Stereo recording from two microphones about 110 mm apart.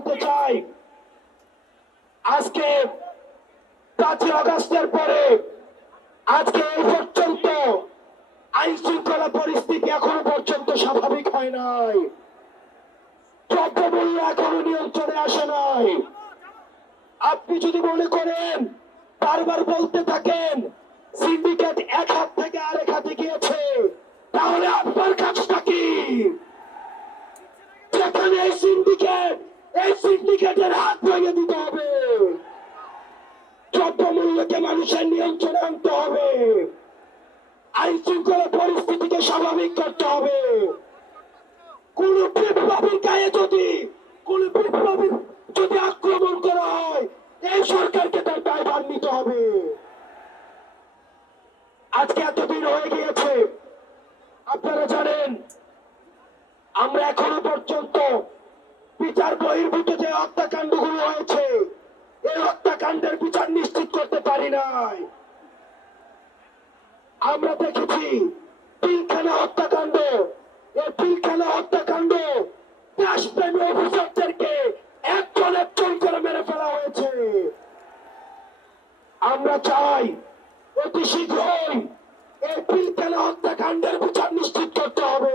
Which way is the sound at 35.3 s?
15° left (ahead or behind).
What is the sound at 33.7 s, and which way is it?
Music, 15° left (ahead or behind).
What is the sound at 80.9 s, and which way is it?
Speech, 15° left (ahead or behind).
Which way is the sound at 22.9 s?
15° right (ahead or behind).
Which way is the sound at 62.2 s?
15° left (ahead or behind).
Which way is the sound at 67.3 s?
15° left (ahead or behind).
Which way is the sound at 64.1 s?
15° left (ahead or behind).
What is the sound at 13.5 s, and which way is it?
Speech, 15° left (ahead or behind).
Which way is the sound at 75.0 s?
15° left (ahead or behind).